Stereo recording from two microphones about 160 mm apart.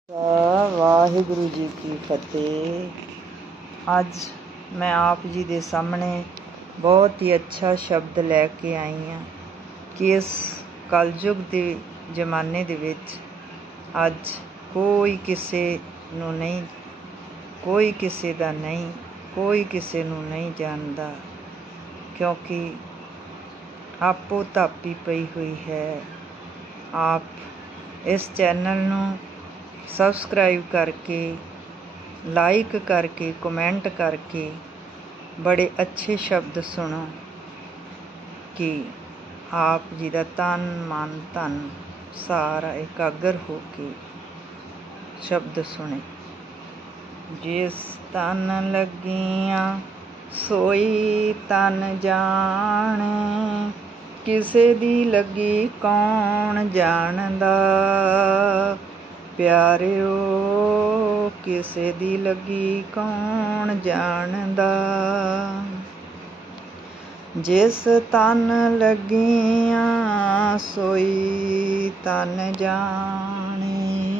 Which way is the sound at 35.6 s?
10° left (ahead or behind).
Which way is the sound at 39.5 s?
5° right (ahead or behind).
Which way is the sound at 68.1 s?
10° left (ahead or behind).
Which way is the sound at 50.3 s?
10° right (ahead or behind).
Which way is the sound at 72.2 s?
5° right (ahead or behind).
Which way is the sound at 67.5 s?
5° right (ahead or behind).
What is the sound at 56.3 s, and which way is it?
Mantra, 10° right (ahead or behind).